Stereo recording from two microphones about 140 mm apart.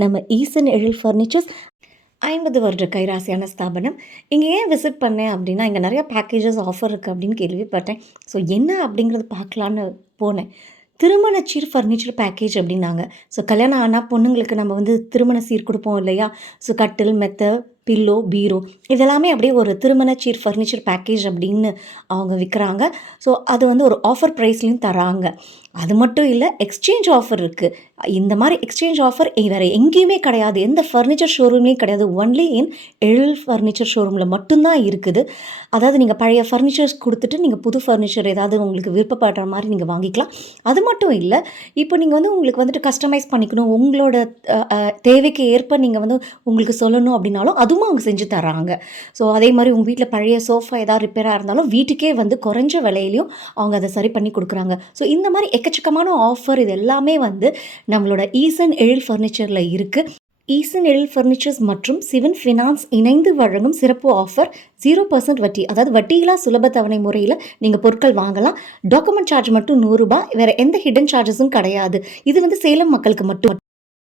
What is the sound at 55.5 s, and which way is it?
Speech, 60° right (ahead or behind).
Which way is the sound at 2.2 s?
55° right (ahead or behind).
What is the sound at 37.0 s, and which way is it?
Speech, 55° right (ahead or behind).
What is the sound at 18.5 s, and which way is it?
Speech, 55° right (ahead or behind).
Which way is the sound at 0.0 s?
40° right (ahead or behind).